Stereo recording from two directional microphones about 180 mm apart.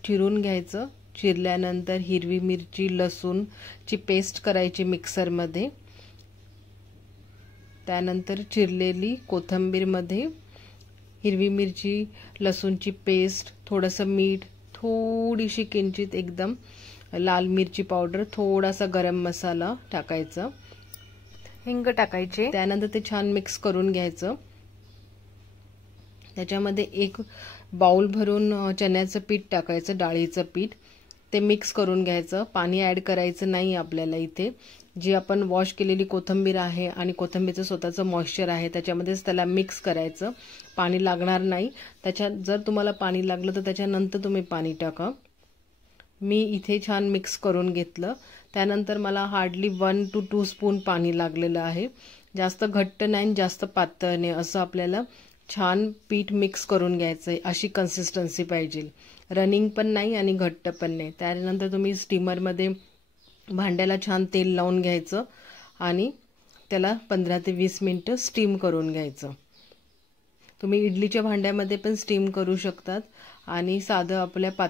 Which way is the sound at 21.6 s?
15° left (ahead or behind).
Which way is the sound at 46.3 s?
10° left (ahead or behind).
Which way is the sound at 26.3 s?
15° left (ahead or behind).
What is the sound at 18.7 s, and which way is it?
Speech, 15° left (ahead or behind).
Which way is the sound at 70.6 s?
15° left (ahead or behind).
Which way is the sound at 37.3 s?
15° left (ahead or behind).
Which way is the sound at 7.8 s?
15° left (ahead or behind).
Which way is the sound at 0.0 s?
10° left (ahead or behind).